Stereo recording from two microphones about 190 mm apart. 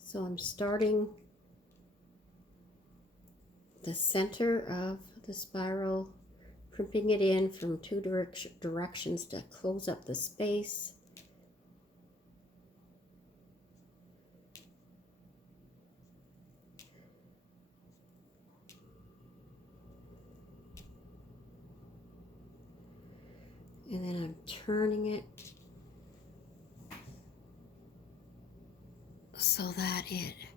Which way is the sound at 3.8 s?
25° left (ahead or behind).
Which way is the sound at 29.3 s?
60° left (ahead or behind).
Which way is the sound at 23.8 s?
30° left (ahead or behind).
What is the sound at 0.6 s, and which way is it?
Speech, 25° left (ahead or behind).